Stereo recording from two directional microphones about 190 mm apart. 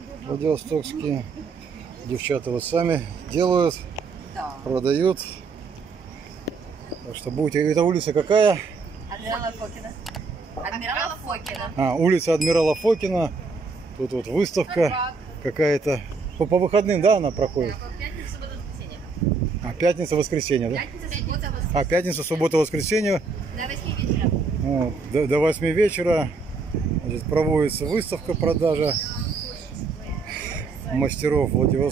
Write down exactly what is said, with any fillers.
Владивостокские девчата вот сами делают, да. Продают. Так что будете. Это улица какая? Адмирала Фокина. Адмирала Фокина. А, улица Адмирала Фокина. Тут вот выставка какая-то. По, по выходным, да, она проходит? Да, пятница, суббота, воскресенье. А, пятница, воскресенье, да? Пятница, суббота, воскресенье. А, пятница, суббота, воскресенье. До восьми вечера. Вот, до, до восьми вечера. Значит, проводится выставка, продажа мастеров Владивостока.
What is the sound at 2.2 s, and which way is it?
Speech, 10° right (ahead or behind).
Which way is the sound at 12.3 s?
Centre (ahead or behind).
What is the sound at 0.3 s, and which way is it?
Speech, 30° right (ahead or behind).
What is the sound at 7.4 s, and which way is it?
Speech, 15° right (ahead or behind).